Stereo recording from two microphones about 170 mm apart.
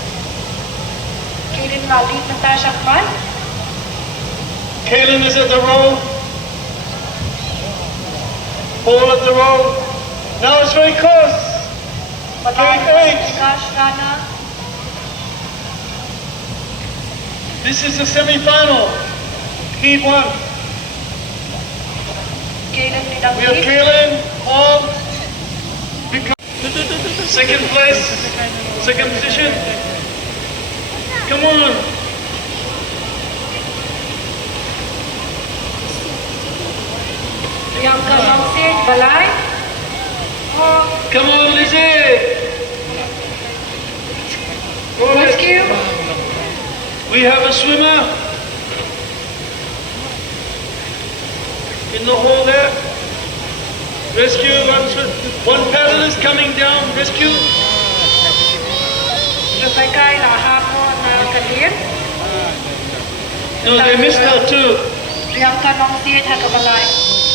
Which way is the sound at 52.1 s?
90° left.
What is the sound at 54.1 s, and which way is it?
Speech, 90° left.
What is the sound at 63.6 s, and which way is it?
Speech, 90° left.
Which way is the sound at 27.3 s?
75° left (ahead or behind).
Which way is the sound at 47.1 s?
75° left (ahead or behind).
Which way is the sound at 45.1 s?
60° left (ahead or behind).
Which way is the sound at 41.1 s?
75° left (ahead or behind).